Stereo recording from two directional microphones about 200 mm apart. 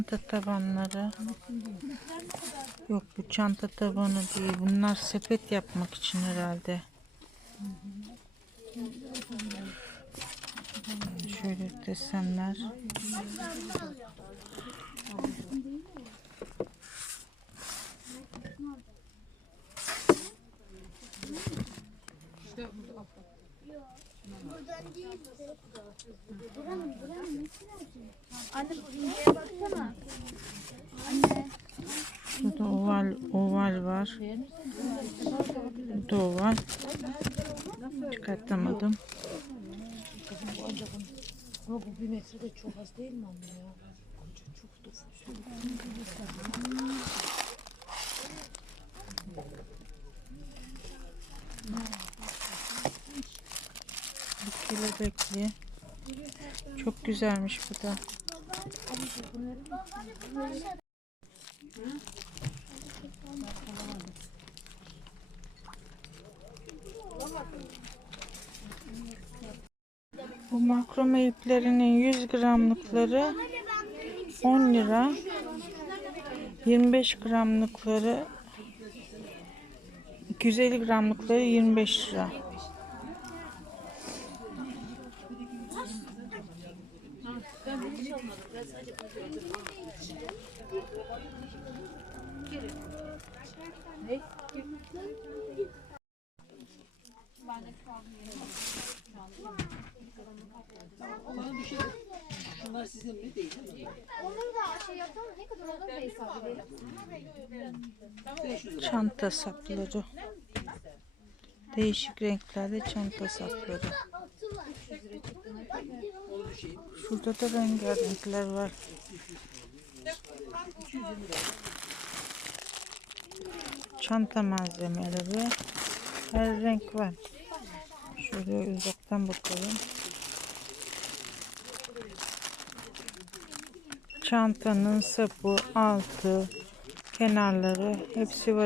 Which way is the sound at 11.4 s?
5° right (ahead or behind).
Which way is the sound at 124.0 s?
5° left (ahead or behind).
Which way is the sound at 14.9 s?
35° right (ahead or behind).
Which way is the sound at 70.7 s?
5° right (ahead or behind).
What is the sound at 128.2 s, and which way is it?
Speech, 5° left (ahead or behind).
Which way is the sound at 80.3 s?
10° right (ahead or behind).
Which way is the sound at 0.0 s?
10° right (ahead or behind).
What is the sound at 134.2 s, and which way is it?
Speech, 10° left (ahead or behind).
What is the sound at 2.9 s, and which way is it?
Speech, 10° right (ahead or behind).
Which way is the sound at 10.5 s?
10° left (ahead or behind).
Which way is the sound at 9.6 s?
10° right (ahead or behind).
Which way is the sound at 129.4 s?
30° left (ahead or behind).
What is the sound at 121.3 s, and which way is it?
Crumpling, centre (ahead or behind).